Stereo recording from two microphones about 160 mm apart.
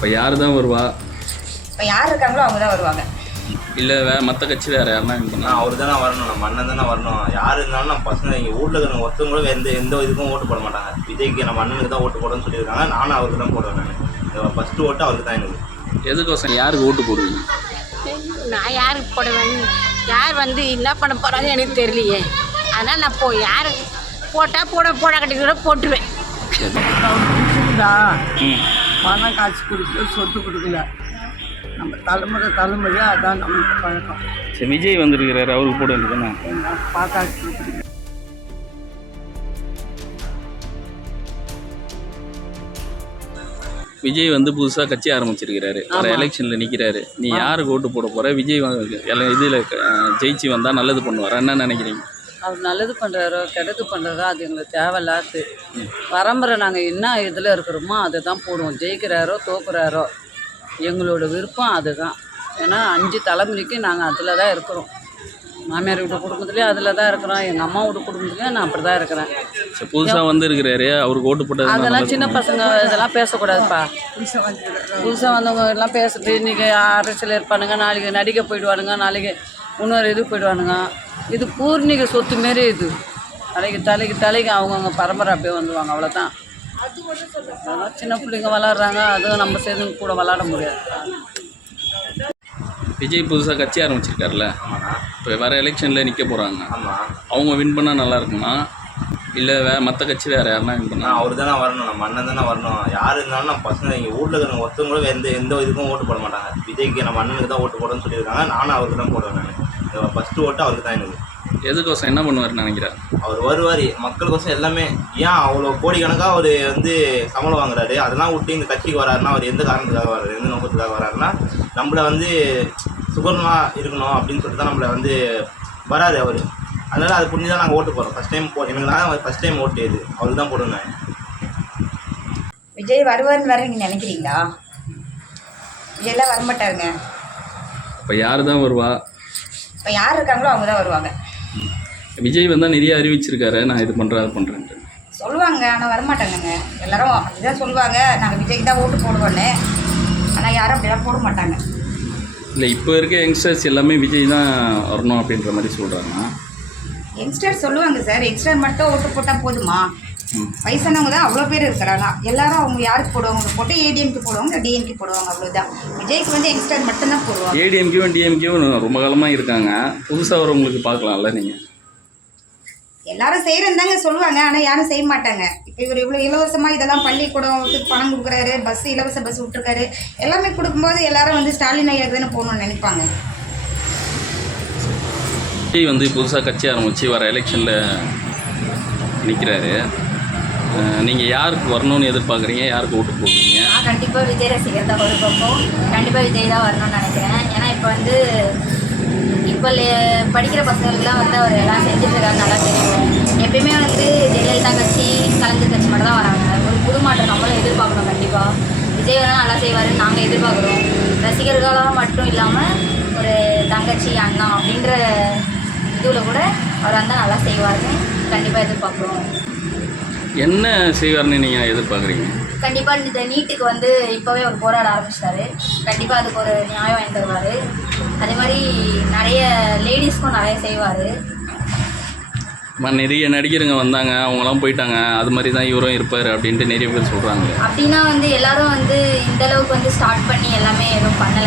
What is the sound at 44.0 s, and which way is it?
Speech, centre (ahead or behind).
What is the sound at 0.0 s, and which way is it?
Speech, 20° left (ahead or behind).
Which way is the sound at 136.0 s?
5° left (ahead or behind).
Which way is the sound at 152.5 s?
25° left (ahead or behind).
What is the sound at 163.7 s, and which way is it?
A woman's voice, 15° left (ahead or behind).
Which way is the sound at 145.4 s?
10° left (ahead or behind).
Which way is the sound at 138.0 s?
20° left (ahead or behind).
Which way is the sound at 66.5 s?
5° left (ahead or behind).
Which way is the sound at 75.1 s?
20° left (ahead or behind).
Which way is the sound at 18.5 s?
5° left (ahead or behind).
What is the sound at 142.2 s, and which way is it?
A man's voice, 25° left (ahead or behind).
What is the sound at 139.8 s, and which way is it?
A woman's voice, 5° left (ahead or behind).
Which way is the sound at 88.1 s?
10° left (ahead or behind).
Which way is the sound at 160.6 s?
10° left (ahead or behind).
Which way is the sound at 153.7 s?
20° left (ahead or behind).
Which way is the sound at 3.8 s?
30° left (ahead or behind).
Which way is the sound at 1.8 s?
5° left (ahead or behind).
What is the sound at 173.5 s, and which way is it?
A woman's voice, centre (ahead or behind).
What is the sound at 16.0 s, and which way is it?
Speech, 20° left (ahead or behind).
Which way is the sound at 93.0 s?
30° left (ahead or behind).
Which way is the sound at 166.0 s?
Centre (ahead or behind).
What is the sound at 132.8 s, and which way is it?
A woman's voice, 5° left (ahead or behind).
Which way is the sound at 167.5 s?
20° left (ahead or behind).